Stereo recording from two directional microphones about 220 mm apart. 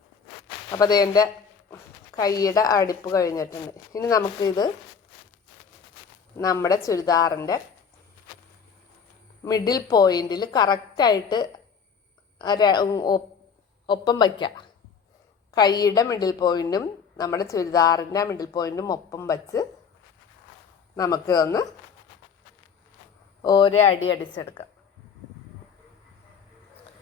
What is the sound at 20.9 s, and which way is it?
A woman's voice, 15° left (ahead or behind).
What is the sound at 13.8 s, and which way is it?
A woman's voice, 20° left (ahead or behind).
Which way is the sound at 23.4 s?
20° left (ahead or behind).